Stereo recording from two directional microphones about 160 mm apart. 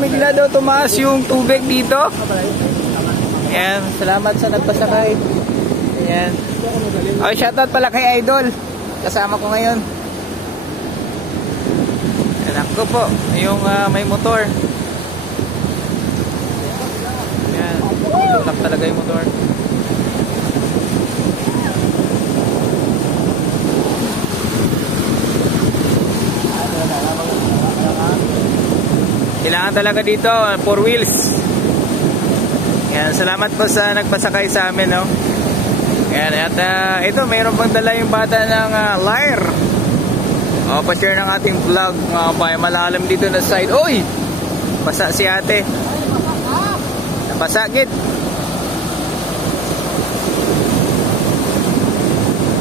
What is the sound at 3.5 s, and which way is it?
Speech, centre (ahead or behind).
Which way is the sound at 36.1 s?
10° left (ahead or behind).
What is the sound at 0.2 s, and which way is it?
Speech, 15° right (ahead or behind).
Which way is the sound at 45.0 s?
15° left (ahead or behind).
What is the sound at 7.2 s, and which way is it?
Speech, 15° right (ahead or behind).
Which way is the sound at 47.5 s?
25° left (ahead or behind).